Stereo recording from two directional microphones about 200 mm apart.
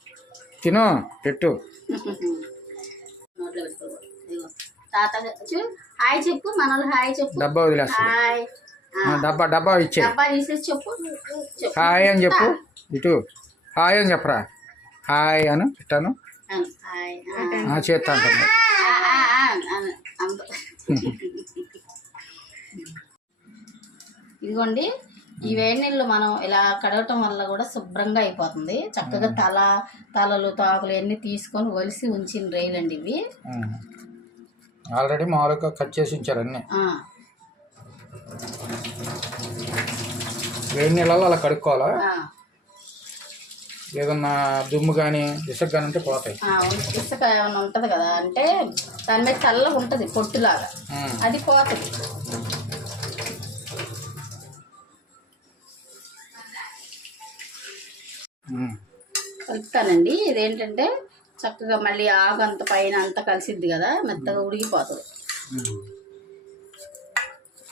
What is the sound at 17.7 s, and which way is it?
Speech, 10° left (ahead or behind).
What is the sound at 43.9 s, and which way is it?
Speech, centre (ahead or behind).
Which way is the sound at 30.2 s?
60° left (ahead or behind).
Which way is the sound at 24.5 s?
55° left (ahead or behind).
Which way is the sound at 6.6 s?
Centre (ahead or behind).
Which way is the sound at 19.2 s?
Centre (ahead or behind).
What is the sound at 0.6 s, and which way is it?
Speech, 10° left (ahead or behind).